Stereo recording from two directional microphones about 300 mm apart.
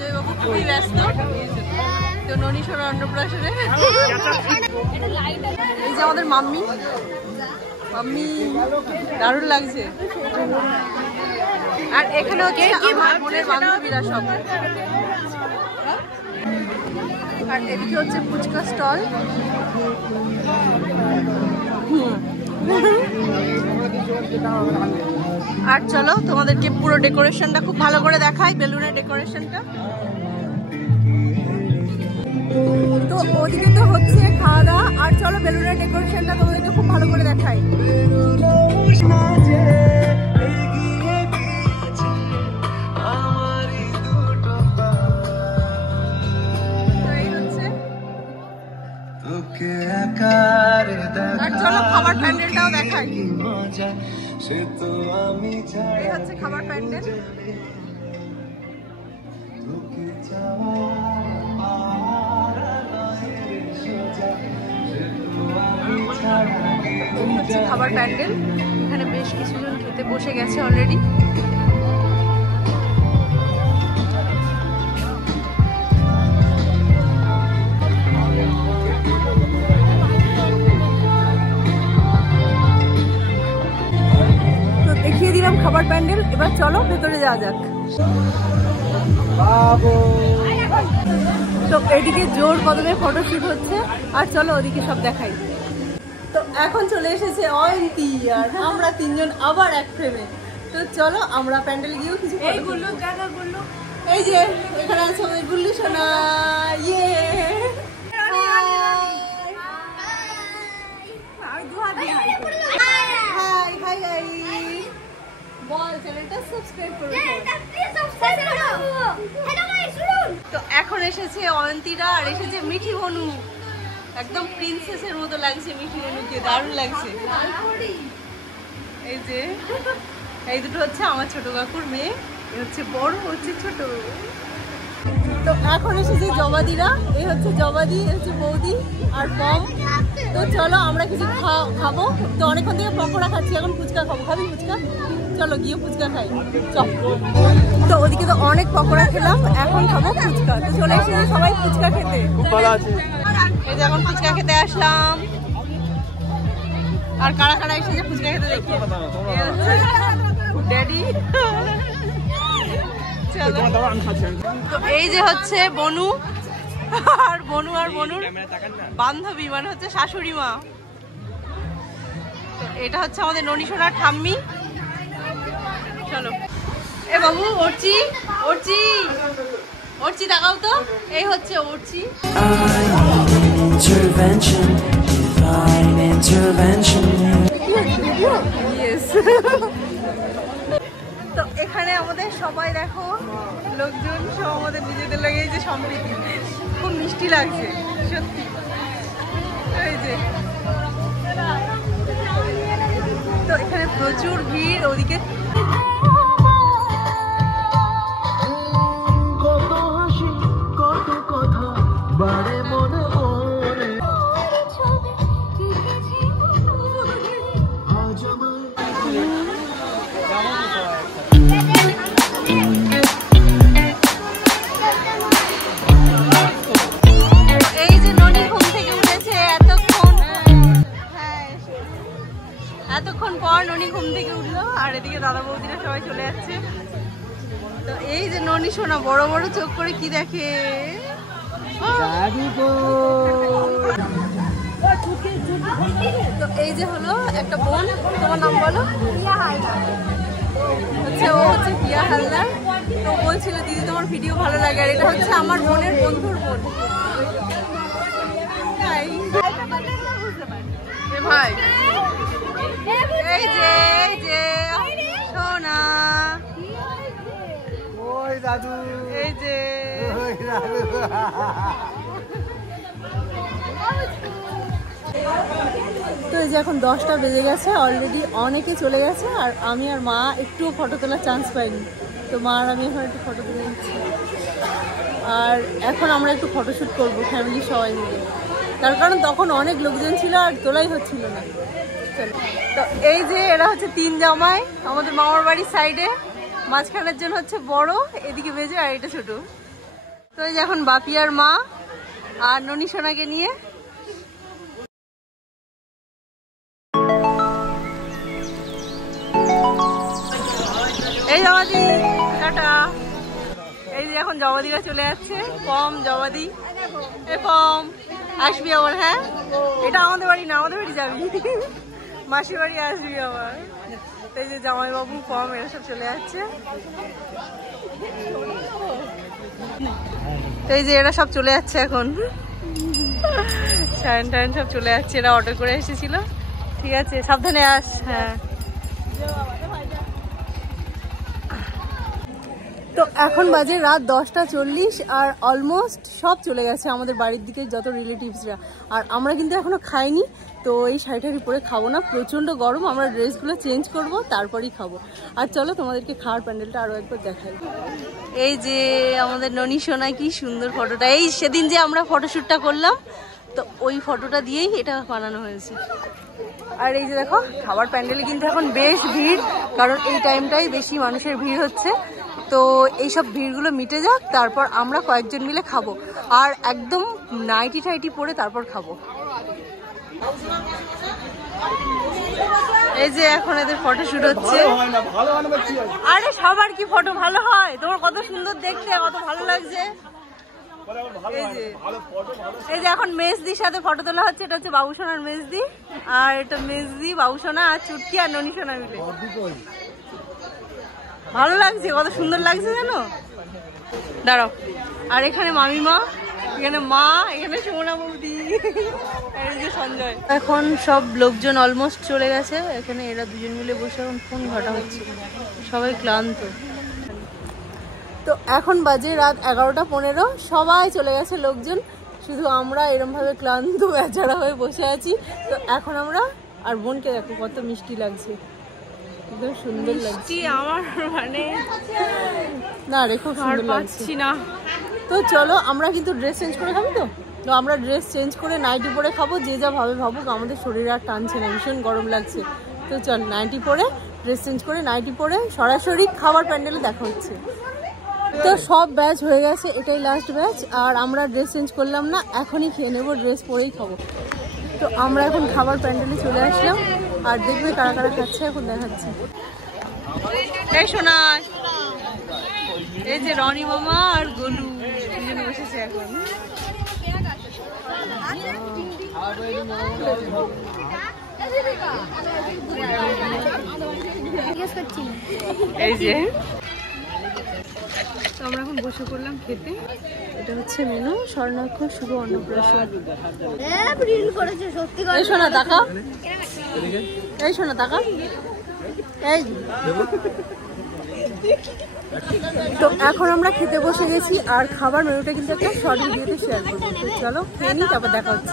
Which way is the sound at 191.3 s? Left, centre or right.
Centre.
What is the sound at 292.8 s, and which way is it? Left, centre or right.
A woman's voice, centre.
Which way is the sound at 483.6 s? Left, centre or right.
Centre.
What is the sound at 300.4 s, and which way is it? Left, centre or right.
A woman's voice, centre.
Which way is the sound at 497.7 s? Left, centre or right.
Centre.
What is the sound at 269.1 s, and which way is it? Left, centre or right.
Music, centre.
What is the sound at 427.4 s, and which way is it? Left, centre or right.
A woman's voice, centre.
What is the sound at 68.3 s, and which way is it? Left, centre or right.
Music, right.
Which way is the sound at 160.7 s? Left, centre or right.
Centre.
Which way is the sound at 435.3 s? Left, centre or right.
Centre.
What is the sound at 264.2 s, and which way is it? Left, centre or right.
Music, centre.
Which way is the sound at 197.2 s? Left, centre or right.
Centre.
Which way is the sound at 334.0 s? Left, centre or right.
Centre.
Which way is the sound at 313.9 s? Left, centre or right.
Centre.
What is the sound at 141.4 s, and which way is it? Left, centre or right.
Speech, centre.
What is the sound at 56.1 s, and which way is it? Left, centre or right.
Speech, centre.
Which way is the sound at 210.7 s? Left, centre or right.
Centre.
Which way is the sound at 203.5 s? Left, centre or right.
Centre.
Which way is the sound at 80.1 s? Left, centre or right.
Right.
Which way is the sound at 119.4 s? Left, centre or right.
Centre.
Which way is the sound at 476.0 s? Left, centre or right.
Centre.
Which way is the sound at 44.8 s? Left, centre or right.
Centre.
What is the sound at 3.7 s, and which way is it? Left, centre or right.
Speech, right.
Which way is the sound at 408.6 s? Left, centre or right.
Right.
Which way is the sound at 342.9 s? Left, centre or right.
Centre.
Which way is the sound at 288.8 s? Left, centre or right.
Centre.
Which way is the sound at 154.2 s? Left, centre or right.
Centre.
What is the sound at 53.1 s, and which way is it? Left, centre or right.
Music, right.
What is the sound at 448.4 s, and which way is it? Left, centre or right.
A woman's voice, centre.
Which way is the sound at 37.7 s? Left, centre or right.
Right.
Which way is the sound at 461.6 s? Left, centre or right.
Right.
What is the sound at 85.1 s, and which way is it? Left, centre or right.
Music, centre.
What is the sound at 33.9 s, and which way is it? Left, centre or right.
Speech, centre.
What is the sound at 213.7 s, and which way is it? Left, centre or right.
Music, centre.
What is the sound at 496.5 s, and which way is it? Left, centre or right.
Speech, centre.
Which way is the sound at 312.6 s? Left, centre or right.
Centre.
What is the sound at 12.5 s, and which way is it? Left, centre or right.
Speech, right.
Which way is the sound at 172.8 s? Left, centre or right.
Centre.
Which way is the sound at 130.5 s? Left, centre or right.
Centre.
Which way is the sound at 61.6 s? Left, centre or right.
Right.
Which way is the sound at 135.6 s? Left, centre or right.
Centre.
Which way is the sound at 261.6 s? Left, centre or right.
Centre.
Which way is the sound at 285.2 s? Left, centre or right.
Centre.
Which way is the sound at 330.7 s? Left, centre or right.
Centre.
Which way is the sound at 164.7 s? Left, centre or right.
Centre.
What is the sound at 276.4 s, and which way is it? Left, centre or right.
A woman's voice, centre.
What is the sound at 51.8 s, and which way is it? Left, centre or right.
Speech, centre.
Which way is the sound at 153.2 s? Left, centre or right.
Centre.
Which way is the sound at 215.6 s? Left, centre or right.
Left.